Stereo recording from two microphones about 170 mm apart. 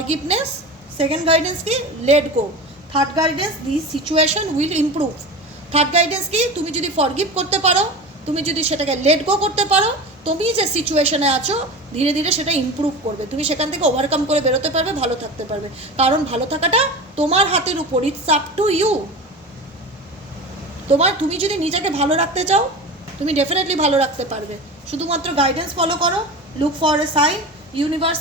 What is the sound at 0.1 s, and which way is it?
A woman's voice, 40° right (ahead or behind).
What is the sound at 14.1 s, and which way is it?
A woman's voice, 35° right (ahead or behind).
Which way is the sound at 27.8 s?
35° right (ahead or behind).